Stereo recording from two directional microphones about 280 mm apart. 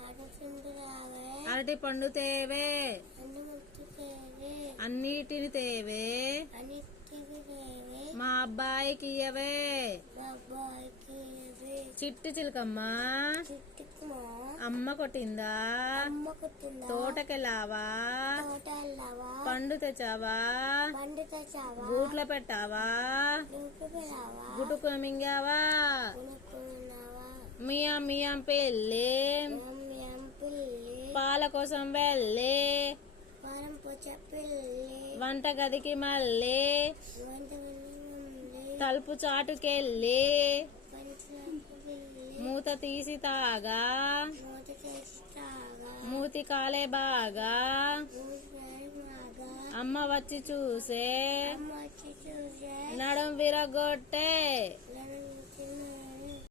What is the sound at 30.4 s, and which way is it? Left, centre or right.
Child singing, right.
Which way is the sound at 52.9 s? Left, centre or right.
Centre.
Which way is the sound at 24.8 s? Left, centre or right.
Centre.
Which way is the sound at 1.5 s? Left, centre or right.
Centre.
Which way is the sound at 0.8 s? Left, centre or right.
Right.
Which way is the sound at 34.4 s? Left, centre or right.
Right.